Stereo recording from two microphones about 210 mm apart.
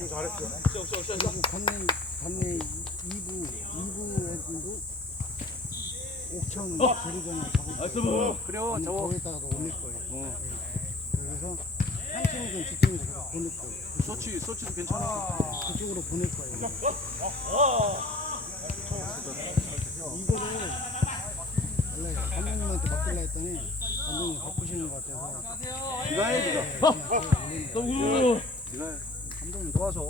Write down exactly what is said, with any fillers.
잘했어. 쇼, 쇼, 쇼, 쇼. 반내, 반내 이 부, 이 부 애들도 옥천 재료전을 잡고. 그래요, 저거. 거기다가도 올릴 거예요. 어. 그래서 한 팀이든 두 팀이든 계속 보낼 거예요. 소치, 소치도 괜찮아. 그쪽으로 보낼 거예요. 이거를 원래 감독님한테 바꾸려 했더니 감독님 바꾸시는 것 같아서. 네가 해, 네가. 너 우르르. 네가 해. 감독님 도와줘.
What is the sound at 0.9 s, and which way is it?
Speech, 25° left (ahead or behind).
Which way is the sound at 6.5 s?
30° left (ahead or behind).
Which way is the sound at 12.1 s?
35° left (ahead or behind).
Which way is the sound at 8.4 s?
15° right (ahead or behind).